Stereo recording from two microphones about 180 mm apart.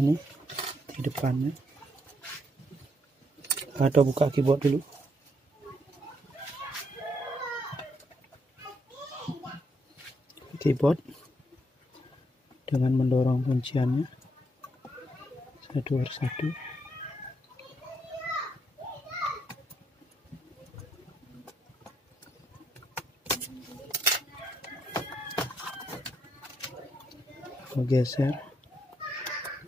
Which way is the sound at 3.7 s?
35° right (ahead or behind).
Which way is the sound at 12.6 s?
30° left (ahead or behind).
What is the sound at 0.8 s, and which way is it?
Speech, 45° right (ahead or behind).